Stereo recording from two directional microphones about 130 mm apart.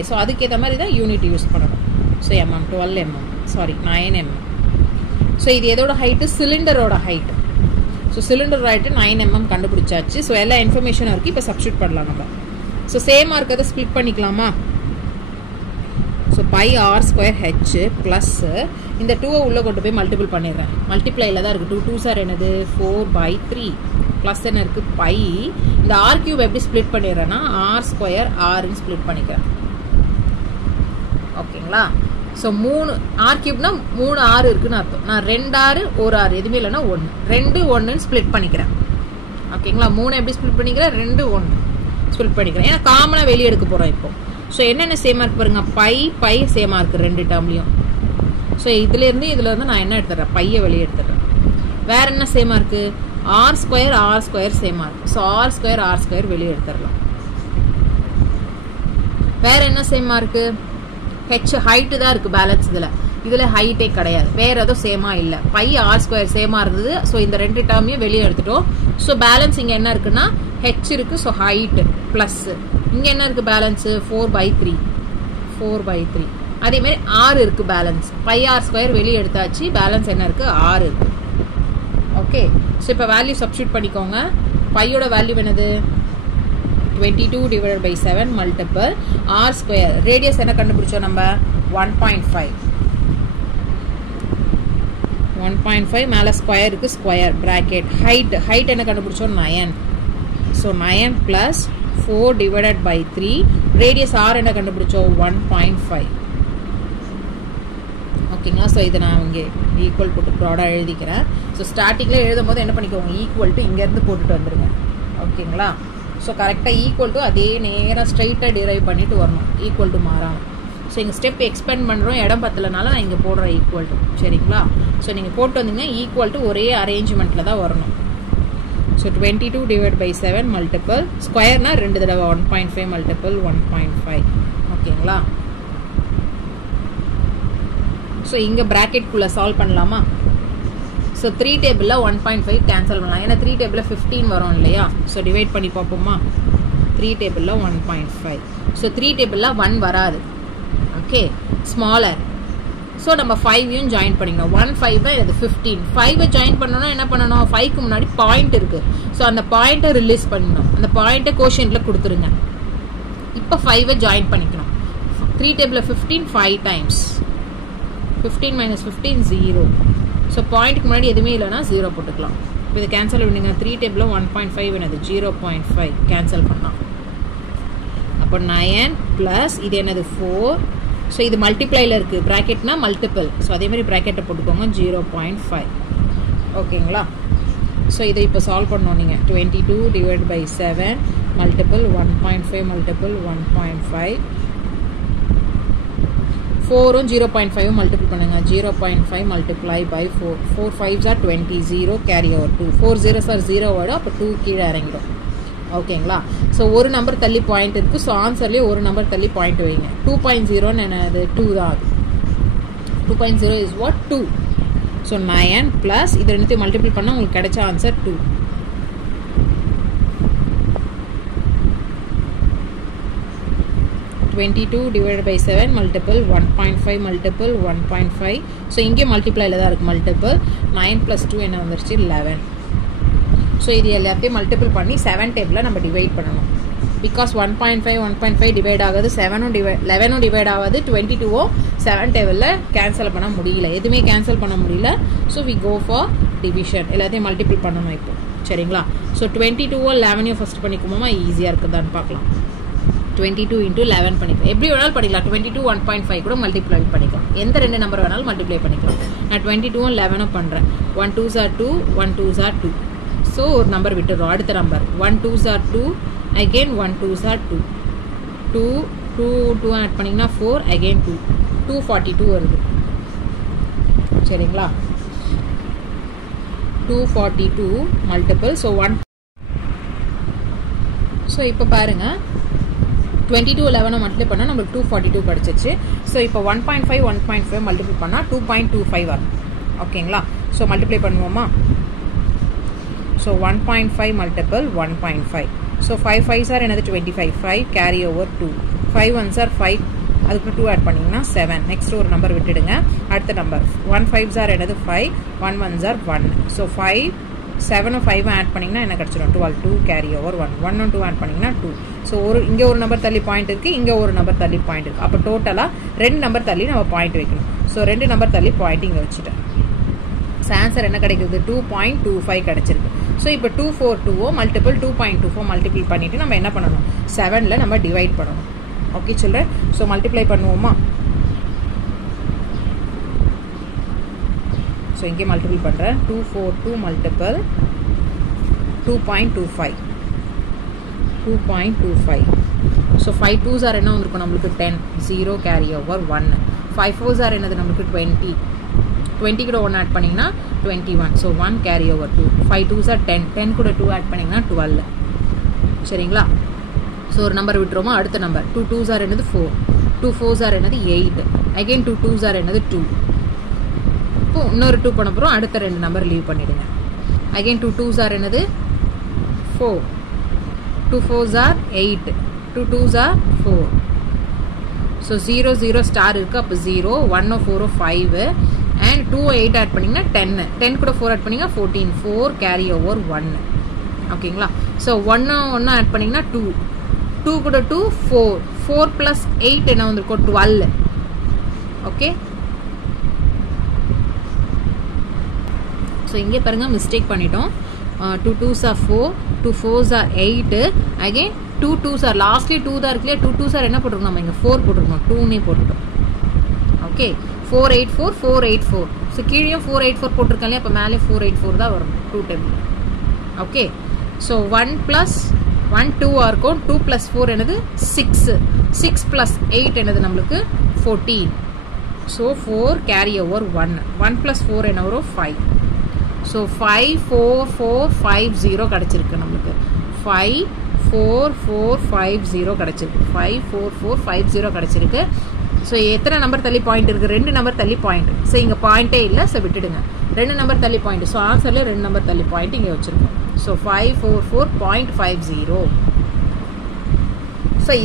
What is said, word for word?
So அதுக்கேற்ற மாதிரி தான் யூனிட் யூஸ் பண்ணணும். So MM twelve MM sorry nine MM. So இது எதோட height? சிலிண்டரோட height. So cylinder height nine MM கண்டுபிடிச்சாச்சு. ஸோ எல்லா இன்ஃபர்மேஷனும் இருக்குது. இப்போ சப்ஸ்டியூட் பண்ணலாம் நம்ம. ஸோ சேமாக இருக்கிறத ஸ்ப்ளிட் பண்ணிக்கலாமா? So by R square H plus இந்த டூவை உள்ளே கொண்டு போய் மல்டிபிள் பண்ணிடுறேன். மல்டிப்ளைல தான் இருக்குது. டூ டூ சார் என்னது ஃபோர் பை த்ரீ ப்ளஸ் என்ன இருக்குது பை. இந்த ஆர் கியூப் எப்படி ஸ்ப்ளிட் பண்ணிடுறேன்னா ஆர் ஸ்கொயர் ஆர்ன்னு ஸ்ப்ளிட் பண்ணிக்கிறேன். ஓகேங்களா? ஸோ மூணு ஆர் கியூப்னா மூணு ஆறு இருக்குன்னு அர்த்தம். நான் ரெண்டு ஆறு ஒரு ஆறு எதுவுமே இல்லைன்னா ஒன்று ரெண்டு ஒன்றுன்னு ஸ்ப்ளிட் பண்ணிக்கிறேன். ஓகேங்களா? மூணு எப்படி ஸ்ப்ளிட் பண்ணிக்கிறேன்? ரெண்டு ஒன்று ஸ்ப்ளிட் பண்ணிக்கிறேன். ஏன்னா காமனாக வெளியே எடுக்க போகிறோம் இப்போ. ஸோ என்னென்ன சேமாக இருக்கு பாருங்க. பை பை சேமாக இருக்குது ரெண்டு டேர்ம்லையும். ஸோ இதுலேருந்து இதில் இருந்து நான் என்ன எடுத்துடுறேன்? பையை வெளியே எடுத்துடுறேன். வேற என்ன சேமாக இருக்குது? ஆர் ஸ்கொயர் ஆர் ஸ்கொயர் சேமாக இருக்குது. So R square R square வெளியே எடுத்துடலாம். வேற என்ன சேமாக இருக்குது? ஹெச் ஹைட்டு தான் இருக்குது பேலன்ஸ். இதில் இதில் ஹைட்டே கிடையாது. வேற எதுவும் சேமாக இல்லை. பை ஆர் ஸ்கொயர் சேமாக இருந்தது. ஸோ இந்த ரெண்டு டேர்மையும் வெளியே எடுத்துட்டோம். ஸோ பேலன்ஸ் இங்கே என்ன இருக்குன்னா ஹெச் இருக்குது. ஸோ ஹைட்டு ப்ளஸ் இங்கே என்ன இருக்குது balance? Four by three four by three அதேமாதிரி ஆறு இருக்குது பேலன்ஸ். பை ஆர் ஸ்கொயர் வெளியே எடுத்தாச்சு. பேலன்ஸ் என்ன இருக்குது? ஆறு இருக்குது. ஓகே. ஸோ இப்போ வேல்யூ சப்ஸ்டியூட் பண்ணிக்கோங்க. பையோட வேல்யூ என்னது? Twenty two divided by seven multiple R square. Radius என்ன கண்டுபிடிச்சோம் நம்ம? One point five one point five மேலே ஸ்கொயர் இருக்குது. ஸ்கொயர் ப்ராக்கெட் ஹைட் ஹைட் என்ன கண்டுபிடிச்சோம்? Nine. So nine plus four divided by three. Radius R என்ன கண்டுபிடிச்சோம்? One point five. ஓகேங்களா? ஸோ இதை நான் இங்கே ஈக்குவல் போட்டு ப்ராடாக எழுதிக்கிறேன். ஸோ ஸ்டார்டிங்கில் எழுதும் போது என்ன பண்ணிக்கோங்க? ஈக்குவல் டு இங்கேருந்து போட்டுட்டு வந்துடுங்க. ஓகேங்களா? ஸோ கரெக்டாக ஈக்குவல் டு அதே நேராக ஸ்ட்ரைட்டாக டிரைவ் பண்ணிட்டு வரணும். ஈக்குவல் டு மாறாமல். ஸோ இங்கே ஸ்டெப் எக்ஸ்பெண்ட் பண்ணுறோம். இடம் பத்தலைனால நான் இங்கே போடுறேன் ஈக்குவல் டு. சரிங்களா? ஸோ நீங்கள் போட்டு வந்தீங்கன்னா ஈக்குவல் டு ஒரே அரேஞ்ச்மெண்ட்டில் தான் வரணும். So twenty two divide by seven multiple ஸ்கொயர்னா ரெண்டு தடவை one point five multiple one point five. ஓகேங்களா? ஸோ இங்கே ப்ராக்கெட்குள்ளே சால்வ் பண்ணலாமா? ஸோ த்ரீ டேபிளில் ஒன் பாயிண்ட் ஃபைவ் கேன்சல் பண்ணலாம். ஏன்னா த்ரீ டேபிளில் ஃபிஃப்டீன் வரும் இல்லையா? ஸோ டிவைட் பண்ணி பார்ப்போமா? த்ரீ டேபிளில் one point five. So three டேபிளில் ஒன் வராது. ஓகே. ஸ்மாலர். ஸோ நம்ம ஃபைவையும் ஜாயின் பண்ணிக்கணும். ஒன் ஃபைவ் தான் இது ஃபிஃப்டீன். ஃபைவை ஜாயின் பண்ணணும்னா என்ன பண்ணணும்? ஃபைவ்க்கு முன்னாடி பாயிண்ட் இருக்குது. ஸோ அந்த பாயிண்ட்டை ரிலீஸ் பண்ணணும். அந்த பாயிண்ட்டை கோஷன்ட்டில் கொடுத்துருங்க. இப்போ ஃபைவை ஜாயின் பண்ணிக்கணும். த்ரீ டேபிளில் fifteen five times. Fifteen minus fifteen zero. So பாயிண்ட்டுக்கு முன்னாடி எதுவுமே இல்லைனா ஜீரோ போட்டுக்கலாம். இப்போ இதை கேன்சல் பண்ணுங்க. த்ரீ டேபிளில் ஒன் பாயிண்ட் ஃபைவ் என்னது? ஜீரோ பாயிண்ட் ஃபைவ் கேன்சல் பண்ணலாம். அப்போ நயன் ப்ளஸ் இது என்னது? ஃபோர். ஸோ இது மல்டிப்ளைல இருக்குது. ப்ராக்கெட்னா மல்டிபிள். ஸோ அதேமாதிரி ப்ராக்கெட்டை போட்டுக்கோங்க. Zero point five. ஓகேங்களா? ஸோ இதை இப்போ சால்வ் பண்ணோம் நீங்கள். Twenty two divide by seven multiple one point five multiple one point five. ஃபோரும் zero point ஃபைவும் multiple பண்ணுங்கள். Zero point five multiply by four. Four fives are twenty. Zero carry over two. Four zero sir zero வரும். அப்போ two கீழே இறங்கிடும். ஓகேங்களா? So ஒரு number தள்ளி point இருக்குது. So ஆன்சர்லேயே ஒரு நம்பர் தள்ளி பாயிண்ட் வைங்க. டூ பாயிண்ட் ஜீரோன்னு என்னது? டூ தான். அது two point zero is what? Two. So nine plus இது ரெண்டுத்தையும் மல்டிபிள் பண்ணால் உங்களுக்கு கிடைச்ச answer two. Twenty two divide by seven multiple one point five multiple one point five. So இங்கே மல்டிப்ளைல தான் இருக்குது மல்டிபிள். நைன் ப்ளஸ் டூ என்ன வந்துருச்சு? லெவன். ஸோ இது எல்லாத்தையும் மல்டிபிள் பண்ணி செவன் டேபிளில் நம்ம டிவைட் பண்ணணும். Because one point five one point five divide ஆகுது, செவனும் டிவைட் லெவனும் டிவைட் ஆகுது, டுவெண்ட்டி டூவோ செவன் டேபிளில் கேன்சல் பண்ண முடியல, எதுவுமே கேன்சல் பண்ண முடியல. So we go for division, எல்லாத்தையும் மல்டிபிள் பண்ணணும் இப்போ. சரிங்களா? ஸோ டுவெண்ட்டி டூவோ லெவனையும் ஃபஸ்ட் பண்ணிக்கும்போமா ஈஸியாக இருக்குதான்னு பார்க்கலாம். டுவெண்ட்டி டூ இன்ட்டு லெவன் பண்ணிக்கலாம், எப்படி வேணாலும் பண்ணிக்கலாம். Twenty two one point five கூட மல்டிப்ளை பண்ணிக்கலாம், எந்த ரெண்டு நம்பர் வேணாலும் மல்டிப்ளை பண்ணிக்கலாம். நான் டுவெண்ட்டி டூவும் லெவனும் பண்ணுறேன். One two sir two, one two sir two. So ஒரு நம்பர் விட்டுறோம். அடுத்த number one two sir two, again one two sir two, two two two add பண்ணிங்கன்னா four, again two, two forty two வருது. சரிங்களா? Two forty two multiple. So one so இப்போ பாருங்கள், twenty two லெவனை multiply பண்ணால் நம்மளுக்கு two forty two கிடச்சிச்சு. So இப்போ one point five one point five multiply பண்ணால் டூ பாயிண்ட் டூ ஃபைவ் வரும். ஓகேங்களா? ஸோ மல்டிப்ளை பண்ணுவோமா? So one point five multiple one point five. So five five sir என்னது twenty five, five carry over two, five one sir five, அதுக்கு two add பண்ணிங்கன்னா seven. Next ஒரு number விட்டுடுங்க. அடுத்த number one five sir என்னது five, one one sir one. So five செவனும் ஃபைவும் add பண்ணிங்கன்னா என்ன கிடச்சிடும், twelve, two carry over one, one one two add பண்ணிங்கன்னா டூ. ஸோ ஒரு இங்கே ஒரு நம்பர் தள்ளி பாயிண்ட் இருக்குது, இங்கே ஒரு நம்பர் தள்ளி பாயிண்ட் இருக்குது. அப்போ டோட்டலாக ரெண்டு நம்பர் தள்ளி நம்ம பாயிண்ட் வைக்கணும். ஸோ ரெண்டு நம்பர் தள்ளி பாயிண்ட் இங்கே வச்சுட்டேன். ஸோ ஆன்சர் என்ன கிடைக்குது, டூ பாயிண்ட் டூ ஃபைவ் கிடச்சிருக்கு. ஸோ இப்போ two four டூவோ multiple two point two four multiple பண்ணிவிட்டு நம்ம என்ன பண்ணணும், செவனில் நம்ம டிவைட் பண்ணணும். Okay children? ஸோ மல்டிப்ளை பண்ணுவோமா? ஸோ இங்கே மல்டிபிள் பண்ணுறேன். Two four two multiple two point two five, two point two five. So five two sir என்ன வந்திருக்கும் நம்மளுக்கு ten, zero carry over one. Five four sir என்னது நம்மளுக்கு twenty, twenty கூட one add பண்ணிங்கன்னா twenty one. So one carry over two. Five two sir ten, ten கூட two add பண்ணிங்கன்னா twelve. சரிங்களா? ஸோ ஒரு நம்பர் விட்டுருவோமா? அடுத்த நம்பர் டூ டூ சார் என்னது ஃபோர், டூ ஃபோர் சார் என்னது eight, again two two sir என்னது two. இப்போ இன்னொரு டூ பண்ண போகிறோம், அடுத்த ரெண்டு நம்பர் லீவ் பண்ணிவிடுங்க. அகெயின் டூ டூ சார் என்னது four, two four sir eight, two two sir four. So zero zero star இருக்குது, அப்போ ஜீரோ, ஒன்னோ ஃபோரோ five, and two eight add பண்ணிங்கன்னா டென்னு, டென் கூட ஃபோர் ஆட் பண்ணிங்கன்னா fourteen, four carry over one. ஓகேங்களா? So ஒன்று ஒன்று ஆட் பண்ணிங்கன்னா டூ, டூ கூட two four, four plus eight என்ன வந்திருக்கோம் டுவெல். ஓகே? ஸோ இங்கே பாருங்கள் மிஸ்டேக் பண்ணிட்டோம். Two twos are four, two fours are eight, again two twos are லாஸ்ட்லேயே two தான் இருக்குல்லையா, டூ டூஸ் ஆர் என்ன போட்டிருக்கோம் நம்ம இங்கே ஃபோர் போட்டிருக்கோம், டூனே போட்டுட்டோம். Okay? Four eight four, four eight four. So கீழே ஃபோர் எயிட் ஃபோர் போட்டிருக்கேன் இல்லையா, அப்போ மேலே ஃபோர் எயிட் ஃபோர் தான் வரும் two table. Okay? So one plus one டூவாக இருக்கும், டூ ப்ளஸ் ஃபோர் என்னது சிக்ஸு, சிக்ஸ் ப்ளஸ் எயிட் என்னது நம்மளுக்கு fourteen. So four carry over one, one plus four என்ன வரும் five. So five four four five zero கிடச்சிருக்கு நம்மளுக்கு, five four four five zero கிடச்சிருக்கு, five four four five zero கிடச்சிருக்கு. So எத்தனை number தள்ளி பாயிண்ட் இருக்குது, ரெண்டு நம்பர் தள்ளி பாயிண்ட். ஸோ இங்கே பாயிண்டே இல்லை, ஸோ விட்டுடுங்க, ரெண்டு நம்பர் தள்ளி பாயிண்ட். ஸோ ஆன்சர்லேயே ரெண்டு நம்பர் தள்ளி பாயிண்ட் இங்கே வச்சுருக்கோம். So five four four point five zero.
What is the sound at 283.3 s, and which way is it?
Speech, 35° right (ahead or behind).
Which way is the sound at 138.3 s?
50° right (ahead or behind).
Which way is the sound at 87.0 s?
45° right (ahead or behind).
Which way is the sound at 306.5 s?
15° right (ahead or behind).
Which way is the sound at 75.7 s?
35° right (ahead or behind).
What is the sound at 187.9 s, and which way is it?
A woman's voice, 40° right (ahead or behind).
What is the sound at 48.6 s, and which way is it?
A woman's voice, 45° right (ahead or behind).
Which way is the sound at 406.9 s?
30° right (ahead or behind).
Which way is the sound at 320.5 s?
10° right (ahead or behind).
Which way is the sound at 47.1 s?
45° right (ahead or behind).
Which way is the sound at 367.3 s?
35° right (ahead or behind).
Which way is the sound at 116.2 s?
25° right (ahead or behind).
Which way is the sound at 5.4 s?
45° right (ahead or behind).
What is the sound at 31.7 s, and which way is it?
Speech, 25° right (ahead or behind).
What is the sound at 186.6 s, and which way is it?
Speech, 25° right (ahead or behind).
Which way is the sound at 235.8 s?
25° right (ahead or behind).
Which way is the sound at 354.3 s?
35° right (ahead or behind).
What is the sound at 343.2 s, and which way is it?
Speech, 40° right (ahead or behind).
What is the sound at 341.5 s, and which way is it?
Speech, 45° right (ahead or behind).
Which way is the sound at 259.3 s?
50° right (ahead or behind).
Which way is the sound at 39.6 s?
30° right (ahead or behind).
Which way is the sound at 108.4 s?
40° right (ahead or behind).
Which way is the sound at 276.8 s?
40° right (ahead or behind).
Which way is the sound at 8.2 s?
45° right (ahead or behind).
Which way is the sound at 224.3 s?
45° right (ahead or behind).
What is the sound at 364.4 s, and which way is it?
Speech, 35° right (ahead or behind).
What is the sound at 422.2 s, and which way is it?
Speech, 40° right (ahead or behind).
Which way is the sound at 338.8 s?
15° right (ahead or behind).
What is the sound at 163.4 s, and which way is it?
Speech, 35° right (ahead or behind).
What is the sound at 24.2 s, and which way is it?
Speech, 50° right (ahead or behind).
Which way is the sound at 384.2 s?
30° right (ahead or behind).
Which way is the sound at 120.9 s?
55° right (ahead or behind).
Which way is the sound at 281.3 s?
35° right (ahead or behind).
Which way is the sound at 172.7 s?
50° right (ahead or behind).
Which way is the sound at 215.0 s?
50° right (ahead or behind).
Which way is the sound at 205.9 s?
35° right (ahead or behind).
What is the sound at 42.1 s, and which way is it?
A woman's voice, 45° right (ahead or behind).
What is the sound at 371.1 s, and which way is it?
Speech, 35° right (ahead or behind).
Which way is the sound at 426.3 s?
25° right (ahead or behind).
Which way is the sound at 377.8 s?
35° right (ahead or behind).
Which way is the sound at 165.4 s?
35° right (ahead or behind).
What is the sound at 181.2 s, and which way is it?
A woman's voice, 55° right (ahead or behind).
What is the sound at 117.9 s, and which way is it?
A woman's voice, 35° right (ahead or behind).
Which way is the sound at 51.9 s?
40° right (ahead or behind).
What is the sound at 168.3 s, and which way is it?
A woman's voice, 45° right (ahead or behind).